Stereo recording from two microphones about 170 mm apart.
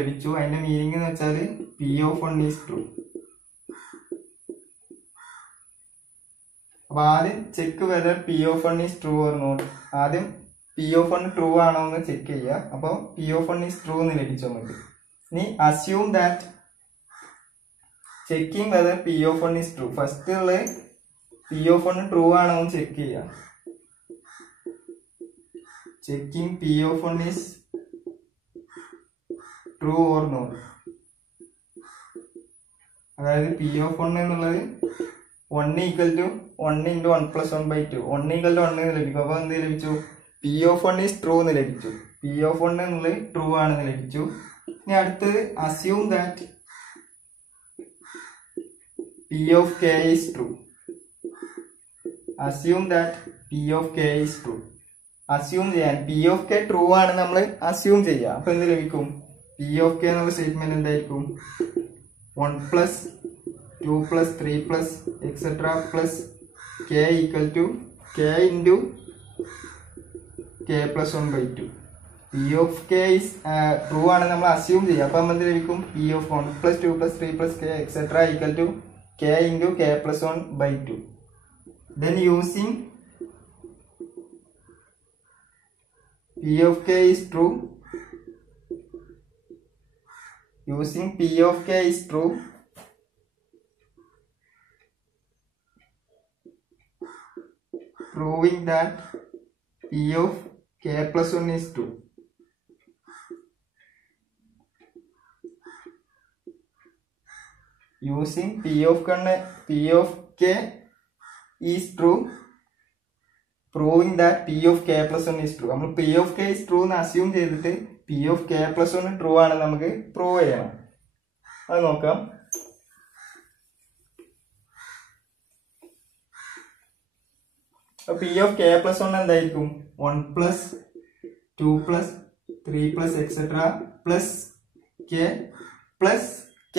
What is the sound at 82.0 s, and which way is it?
A man's voice, 15° left (ahead or behind).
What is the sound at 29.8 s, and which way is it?
Speech, 15° left (ahead or behind).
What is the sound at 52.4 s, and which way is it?
Speech, 10° left (ahead or behind).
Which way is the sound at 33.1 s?
15° left (ahead or behind).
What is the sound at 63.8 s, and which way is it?
Speech, 15° left (ahead or behind).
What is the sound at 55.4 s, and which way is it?
Speech, 20° left (ahead or behind).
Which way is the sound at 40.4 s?
25° left (ahead or behind).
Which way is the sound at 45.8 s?
15° left (ahead or behind).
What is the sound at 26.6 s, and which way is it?
Speech, 15° left (ahead or behind).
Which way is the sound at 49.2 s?
15° left (ahead or behind).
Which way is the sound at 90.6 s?
5° left (ahead or behind).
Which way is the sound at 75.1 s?
10° left (ahead or behind).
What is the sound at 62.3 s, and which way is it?
Speech, 15° left (ahead or behind).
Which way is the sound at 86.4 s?
10° left (ahead or behind).